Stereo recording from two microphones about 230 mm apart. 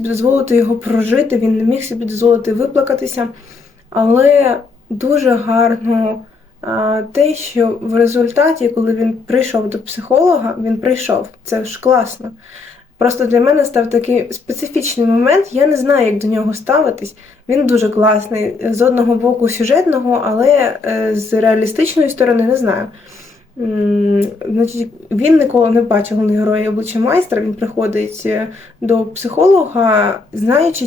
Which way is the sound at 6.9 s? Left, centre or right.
Right.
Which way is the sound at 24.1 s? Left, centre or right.
Centre.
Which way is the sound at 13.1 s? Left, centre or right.
Centre.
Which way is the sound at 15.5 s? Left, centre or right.
Centre.